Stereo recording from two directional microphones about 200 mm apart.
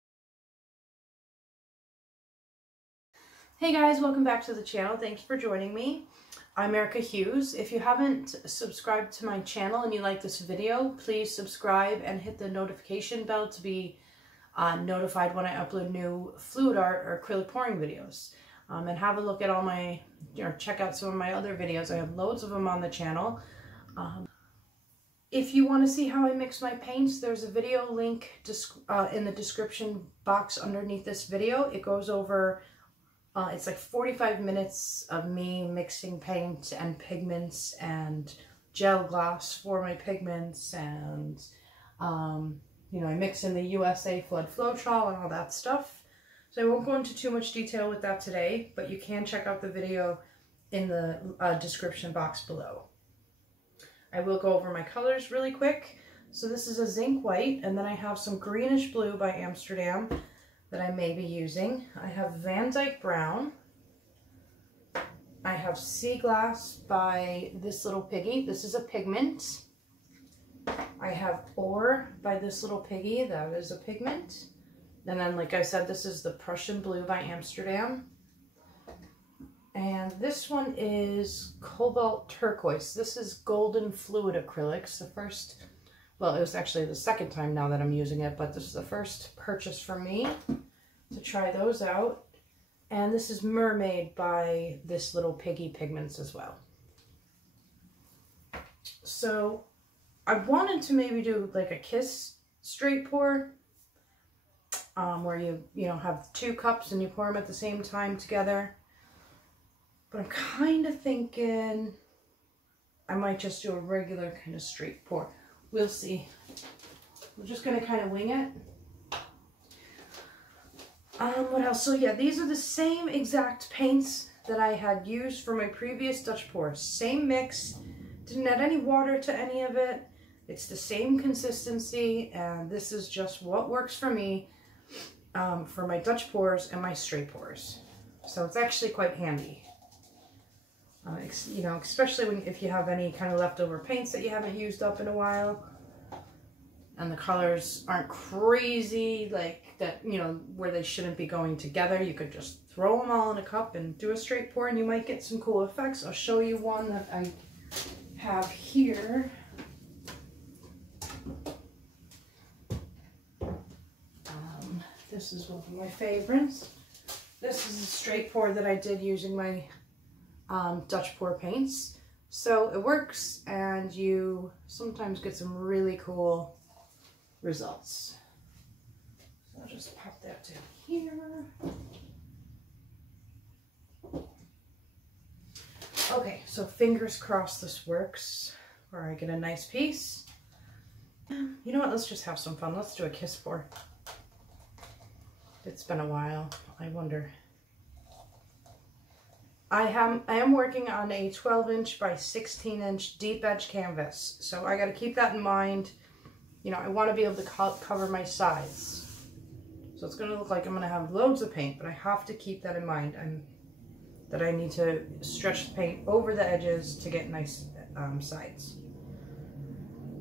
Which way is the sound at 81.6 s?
5° left (ahead or behind).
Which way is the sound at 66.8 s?
Centre (ahead or behind).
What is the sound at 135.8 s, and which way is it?
Speech, centre (ahead or behind).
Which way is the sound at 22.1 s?
Centre (ahead or behind).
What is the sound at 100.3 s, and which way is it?
A woman's voice, 5° right (ahead or behind).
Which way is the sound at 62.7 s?
10° left (ahead or behind).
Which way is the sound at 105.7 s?
5° right (ahead or behind).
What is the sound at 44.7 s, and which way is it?
Speech, centre (ahead or behind).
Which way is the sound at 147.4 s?
5° right (ahead or behind).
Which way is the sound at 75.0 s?
5° left (ahead or behind).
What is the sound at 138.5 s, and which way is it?
Speech, 10° right (ahead or behind).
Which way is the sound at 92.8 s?
10° left (ahead or behind).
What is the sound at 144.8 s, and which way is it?
Speech, 15° right (ahead or behind).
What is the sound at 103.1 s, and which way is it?
Speech, 5° right (ahead or behind).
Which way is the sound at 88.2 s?
Centre (ahead or behind).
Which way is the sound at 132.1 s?
Centre (ahead or behind).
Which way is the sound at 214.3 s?
Centre (ahead or behind).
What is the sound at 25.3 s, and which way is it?
Speech, centre (ahead or behind).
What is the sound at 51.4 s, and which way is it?
Speech, 5° left (ahead or behind).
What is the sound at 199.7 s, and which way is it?
A woman's voice, 5° right (ahead or behind).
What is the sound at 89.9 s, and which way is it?
Speech, 10° left (ahead or behind).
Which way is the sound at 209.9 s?
Centre (ahead or behind).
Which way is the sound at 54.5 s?
5° left (ahead or behind).